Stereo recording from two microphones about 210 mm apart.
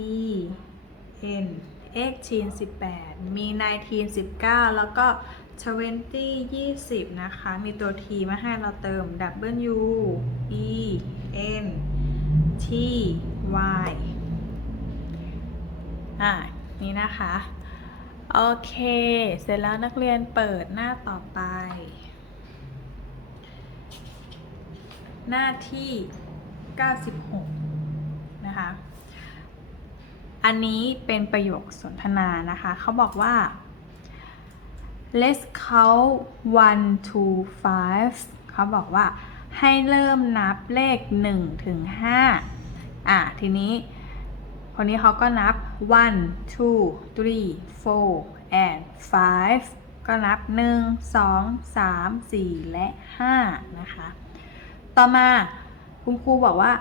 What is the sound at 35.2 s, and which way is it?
A woman's voice, 60° left (ahead or behind).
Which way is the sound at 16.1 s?
55° left (ahead or behind).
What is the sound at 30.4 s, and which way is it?
A woman's voice, 60° left (ahead or behind).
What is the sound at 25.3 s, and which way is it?
A woman's voice, 55° left (ahead or behind).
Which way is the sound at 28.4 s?
65° left (ahead or behind).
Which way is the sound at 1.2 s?
55° left (ahead or behind).